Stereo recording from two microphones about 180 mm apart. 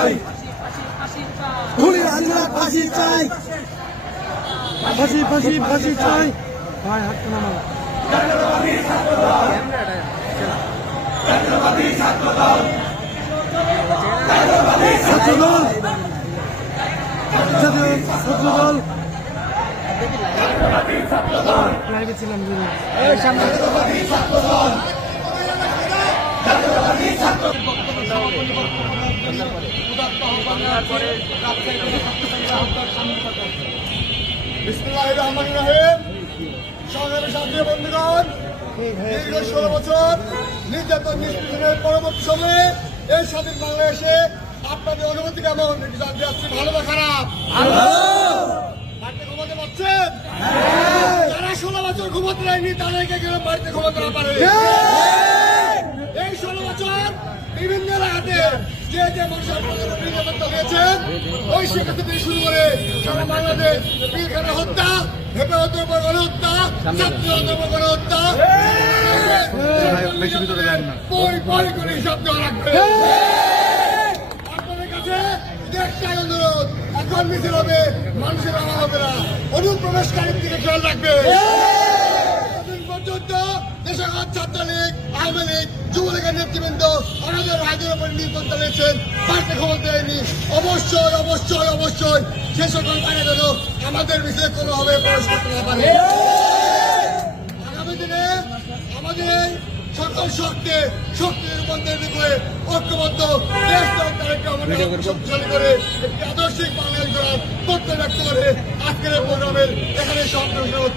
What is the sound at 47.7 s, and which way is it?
A man's voice, 20° right (ahead or behind).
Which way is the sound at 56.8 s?
Centre (ahead or behind).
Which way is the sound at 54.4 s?
20° left (ahead or behind).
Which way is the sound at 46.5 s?
Centre (ahead or behind).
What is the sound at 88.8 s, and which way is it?
Music, 25° left (ahead or behind).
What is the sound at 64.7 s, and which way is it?
A man's voice, centre (ahead or behind).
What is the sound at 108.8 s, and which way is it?
A man's voice, centre (ahead or behind).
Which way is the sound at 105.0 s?
Centre (ahead or behind).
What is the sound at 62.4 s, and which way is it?
A man's voice, 5° left (ahead or behind).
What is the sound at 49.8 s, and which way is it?
A man's voice, centre (ahead or behind).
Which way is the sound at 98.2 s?
Centre (ahead or behind).